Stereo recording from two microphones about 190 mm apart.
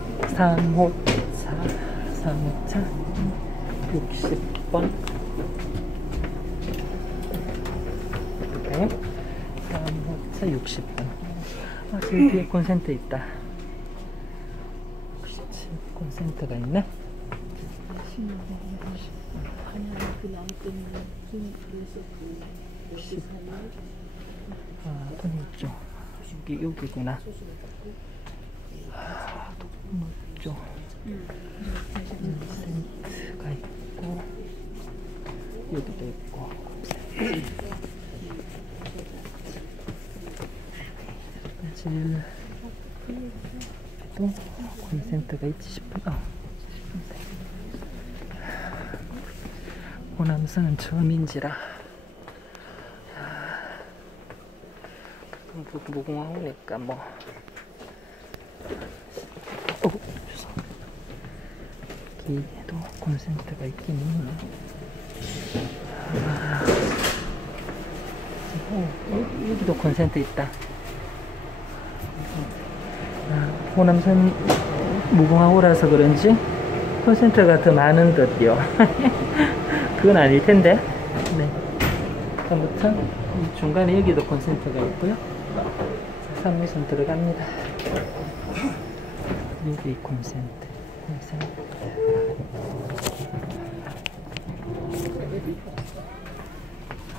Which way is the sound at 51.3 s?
10° left (ahead or behind).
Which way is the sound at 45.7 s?
5° left (ahead or behind).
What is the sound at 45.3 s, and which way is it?
Speech, 15° right (ahead or behind).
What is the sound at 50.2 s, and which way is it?
A woman's voice, 10° left (ahead or behind).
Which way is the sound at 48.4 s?
20° left (ahead or behind).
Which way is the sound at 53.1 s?
15° left (ahead or behind).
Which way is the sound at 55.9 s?
15° left (ahead or behind).